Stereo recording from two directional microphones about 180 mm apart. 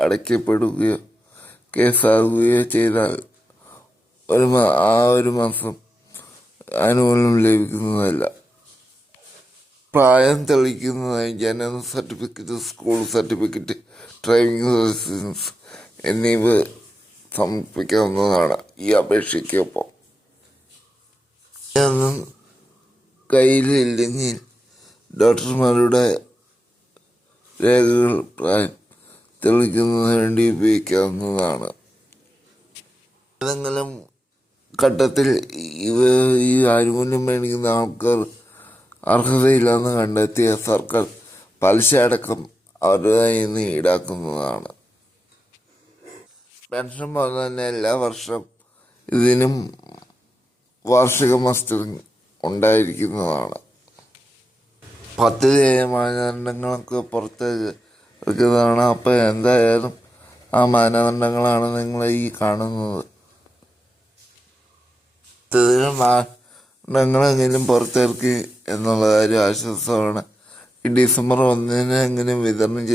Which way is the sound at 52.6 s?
10° left (ahead or behind).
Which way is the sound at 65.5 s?
5° right (ahead or behind).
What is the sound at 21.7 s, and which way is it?
Speech, 5° left (ahead or behind).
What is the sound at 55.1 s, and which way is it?
Speech, centre (ahead or behind).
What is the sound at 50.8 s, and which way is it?
Music, 15° left (ahead or behind).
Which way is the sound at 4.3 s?
15° left (ahead or behind).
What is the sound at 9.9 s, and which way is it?
Speech, 10° right (ahead or behind).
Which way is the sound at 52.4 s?
25° left (ahead or behind).